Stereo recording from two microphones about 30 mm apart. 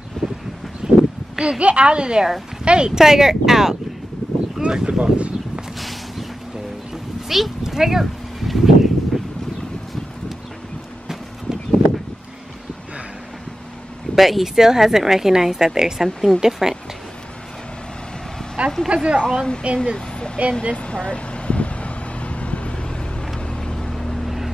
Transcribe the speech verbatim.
Dude, get out of there. Hey. Tiger, out. Take the box. See? Tiger. But he still hasn't recognized that there's something different. That's because they're all in this, in this part.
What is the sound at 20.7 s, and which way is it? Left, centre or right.
Vehicle, left.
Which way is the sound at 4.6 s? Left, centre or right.
Right.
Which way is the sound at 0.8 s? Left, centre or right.
Right.